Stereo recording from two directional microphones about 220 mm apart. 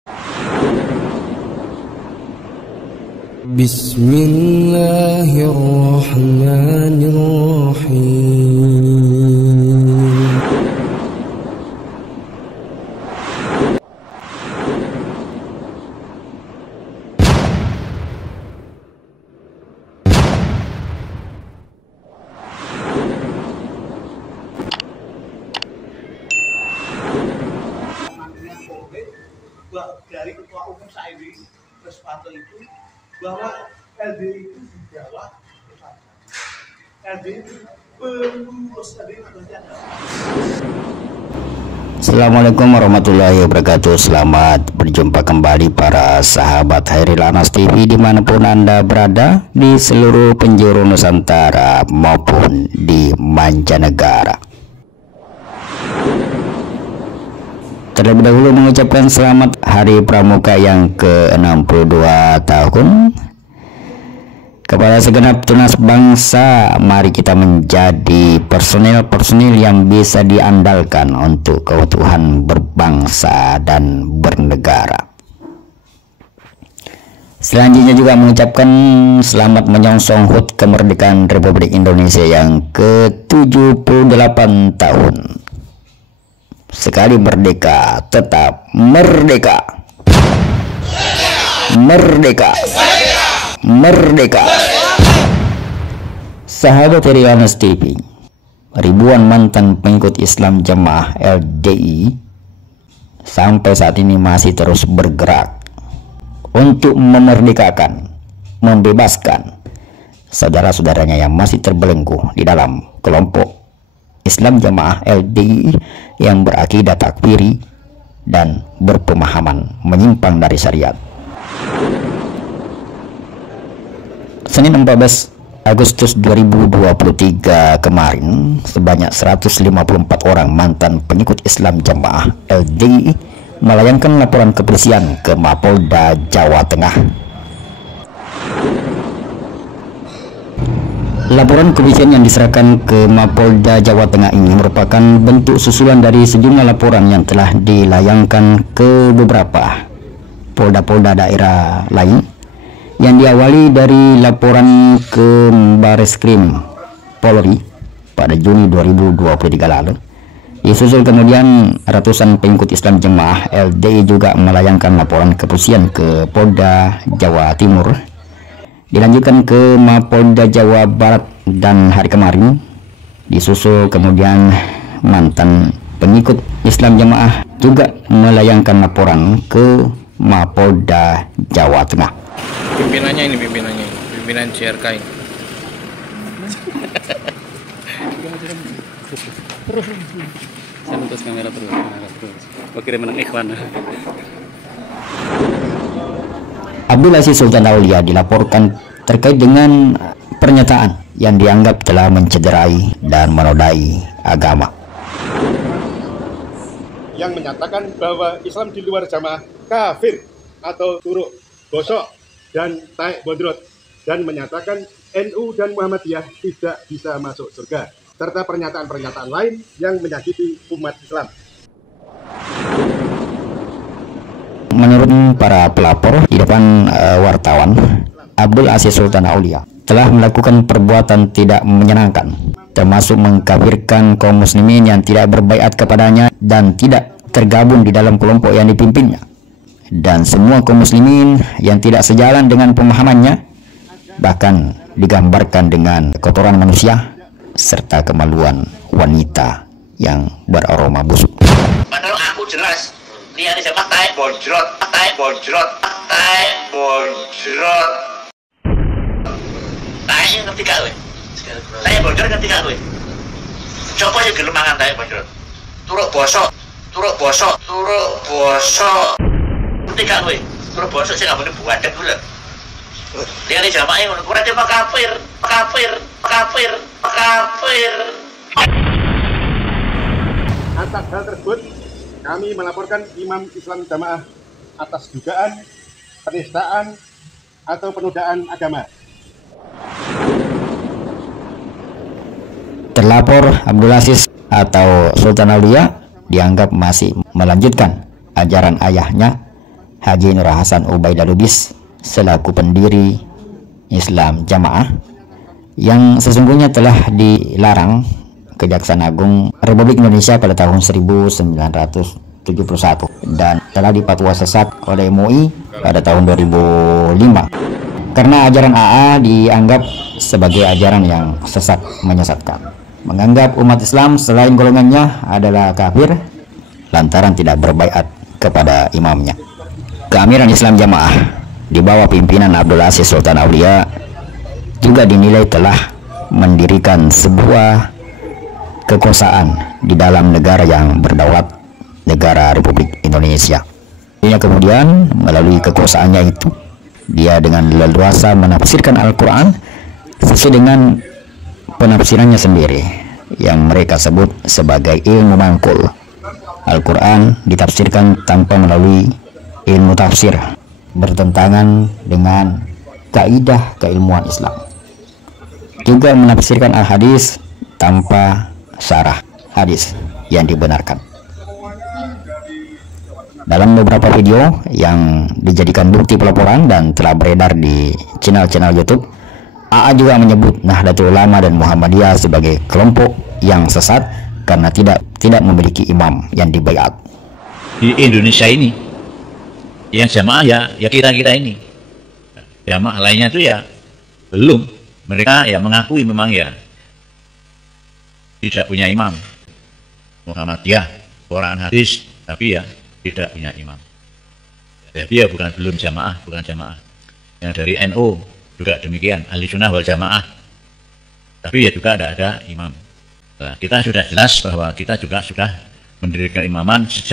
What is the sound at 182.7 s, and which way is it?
Speech, 5° right (ahead or behind).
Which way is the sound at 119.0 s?
45° left (ahead or behind).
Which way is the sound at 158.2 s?
45° left (ahead or behind).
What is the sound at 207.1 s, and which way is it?
A man's voice, centre (ahead or behind).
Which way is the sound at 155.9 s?
45° left (ahead or behind).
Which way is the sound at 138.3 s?
Centre (ahead or behind).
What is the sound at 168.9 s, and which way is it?
Speech, 45° left (ahead or behind).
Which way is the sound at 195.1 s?
Centre (ahead or behind).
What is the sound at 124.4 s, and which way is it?
A man's voice, 45° left (ahead or behind).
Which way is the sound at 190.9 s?
20° left (ahead or behind).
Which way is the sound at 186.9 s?
Centre (ahead or behind).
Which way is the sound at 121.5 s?
Centre (ahead or behind).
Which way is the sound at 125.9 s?
45° left (ahead or behind).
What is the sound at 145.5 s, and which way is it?
Speech, 45° left (ahead or behind).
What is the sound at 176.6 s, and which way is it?
Speech, 45° left (ahead or behind).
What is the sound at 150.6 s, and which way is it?
Speech, 45° left (ahead or behind).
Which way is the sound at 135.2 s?
45° left (ahead or behind).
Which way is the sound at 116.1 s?
40° left (ahead or behind).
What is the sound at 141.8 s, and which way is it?
Speech, 45° left (ahead or behind).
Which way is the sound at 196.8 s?
45° left (ahead or behind).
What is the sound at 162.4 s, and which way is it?
Speech, 45° left (ahead or behind).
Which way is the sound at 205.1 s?
Centre (ahead or behind).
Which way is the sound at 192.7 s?
10° left (ahead or behind).